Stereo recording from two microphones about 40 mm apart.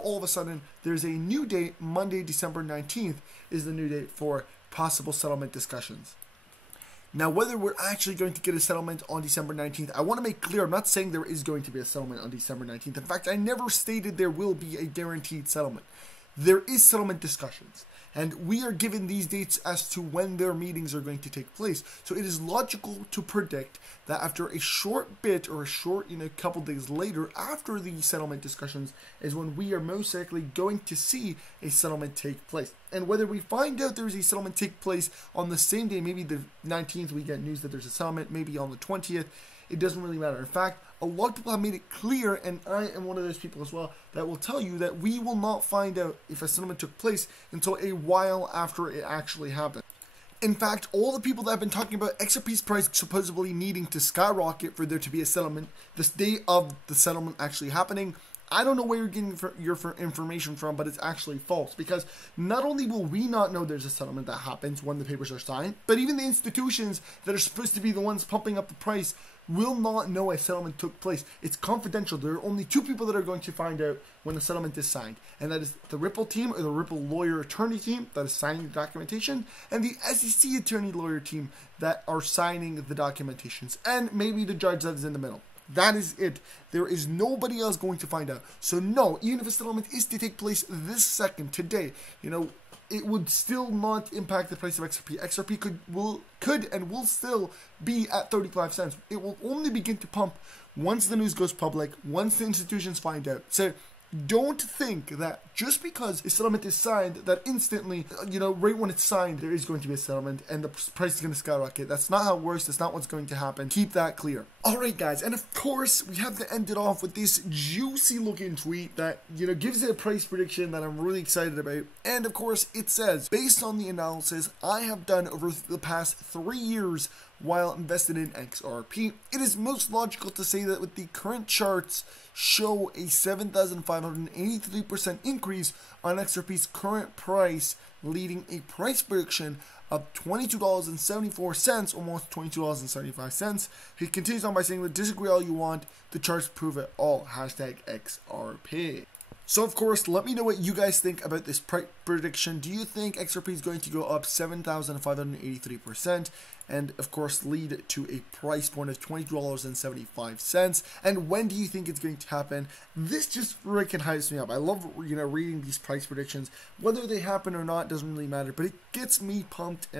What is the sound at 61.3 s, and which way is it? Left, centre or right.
Speech, right.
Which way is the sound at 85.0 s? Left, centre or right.
Centre.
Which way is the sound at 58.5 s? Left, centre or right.
Centre.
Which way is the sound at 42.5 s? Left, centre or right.
Centre.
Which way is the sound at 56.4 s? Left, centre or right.
Centre.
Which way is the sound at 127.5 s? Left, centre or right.
Centre.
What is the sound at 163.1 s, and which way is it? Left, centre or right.
Speech, centre.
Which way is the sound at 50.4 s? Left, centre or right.
Centre.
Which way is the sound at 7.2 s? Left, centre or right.
Centre.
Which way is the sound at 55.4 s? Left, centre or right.
Centre.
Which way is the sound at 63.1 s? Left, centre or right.
Right.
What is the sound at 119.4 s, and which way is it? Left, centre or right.
Speech, centre.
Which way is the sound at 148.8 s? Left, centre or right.
Centre.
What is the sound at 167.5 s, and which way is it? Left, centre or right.
Speech, centre.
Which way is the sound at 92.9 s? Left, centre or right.
Right.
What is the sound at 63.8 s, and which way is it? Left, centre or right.
Speech, right.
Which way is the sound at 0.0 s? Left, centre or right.
Centre.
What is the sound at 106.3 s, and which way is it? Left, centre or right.
Speech, centre.